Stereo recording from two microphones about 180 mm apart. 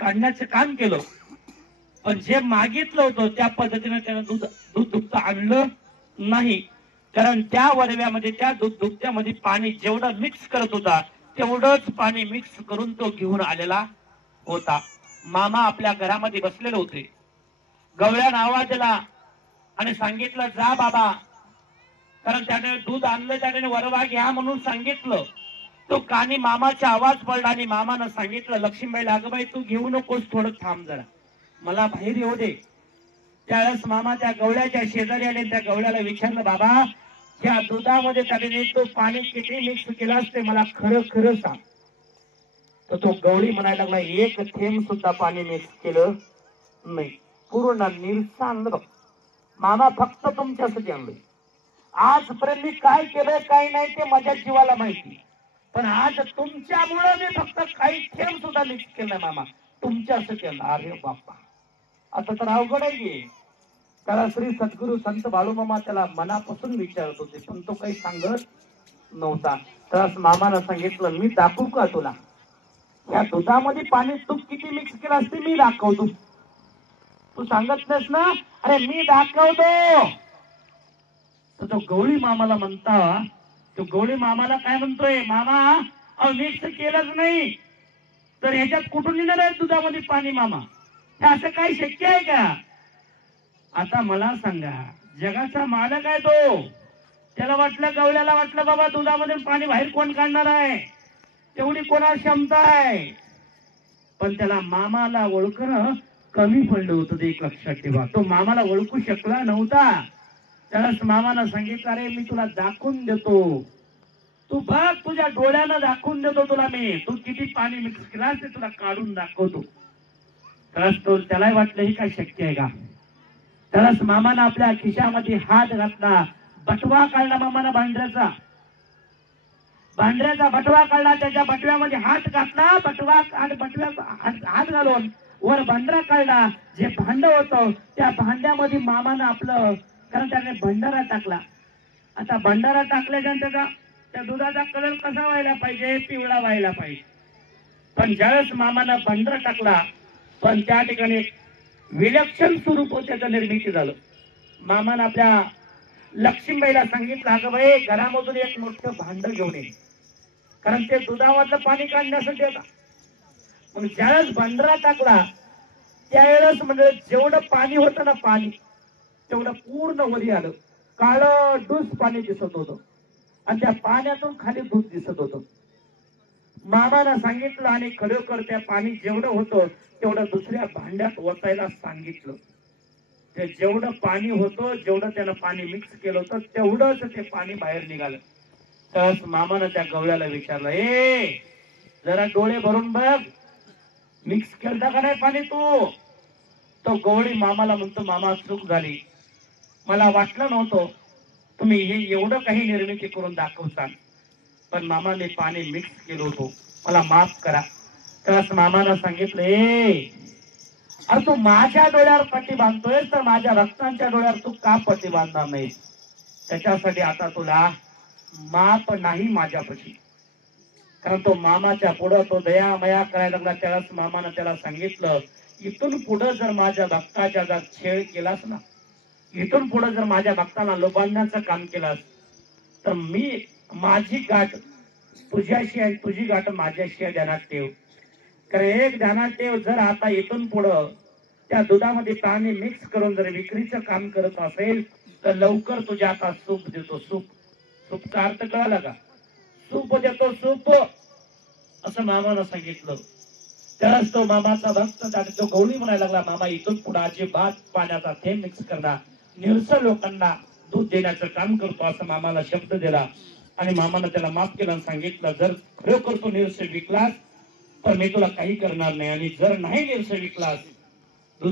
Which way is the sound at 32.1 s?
50° right (ahead or behind).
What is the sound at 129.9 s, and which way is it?
A man's voice, 65° right (ahead or behind).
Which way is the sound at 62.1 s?
25° right (ahead or behind).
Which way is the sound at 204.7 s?
50° right (ahead or behind).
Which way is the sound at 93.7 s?
60° right (ahead or behind).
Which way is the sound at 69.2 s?
25° left (ahead or behind).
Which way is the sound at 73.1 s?
10° left (ahead or behind).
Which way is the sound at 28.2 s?
65° right (ahead or behind).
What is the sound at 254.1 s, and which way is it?
A man's voice, 65° right (ahead or behind).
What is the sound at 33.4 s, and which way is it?
A man's voice, 55° right (ahead or behind).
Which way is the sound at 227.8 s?
70° right (ahead or behind).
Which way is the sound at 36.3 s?
50° right (ahead or behind).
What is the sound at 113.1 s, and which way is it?
A man's voice, 55° right (ahead or behind).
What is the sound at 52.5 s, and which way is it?
Speech, 20° right (ahead or behind).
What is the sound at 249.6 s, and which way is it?
Speech, 70° right (ahead or behind).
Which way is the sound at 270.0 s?
75° right (ahead or behind).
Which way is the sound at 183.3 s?
65° right (ahead or behind).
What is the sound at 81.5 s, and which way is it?
A man's voice, 50° right (ahead or behind).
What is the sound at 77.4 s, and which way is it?
Speech, 20° right (ahead or behind).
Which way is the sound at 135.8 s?
65° right (ahead or behind).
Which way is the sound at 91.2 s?
60° right (ahead or behind).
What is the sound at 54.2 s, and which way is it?
A man's voice, 60° right (ahead or behind).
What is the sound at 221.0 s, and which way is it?
Speech, 50° right (ahead or behind).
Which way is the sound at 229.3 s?
60° right (ahead or behind).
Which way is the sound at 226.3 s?
60° right (ahead or behind).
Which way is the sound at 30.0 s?
75° right (ahead or behind).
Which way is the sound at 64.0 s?
25° left (ahead or behind).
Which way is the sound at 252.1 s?
65° right (ahead or behind).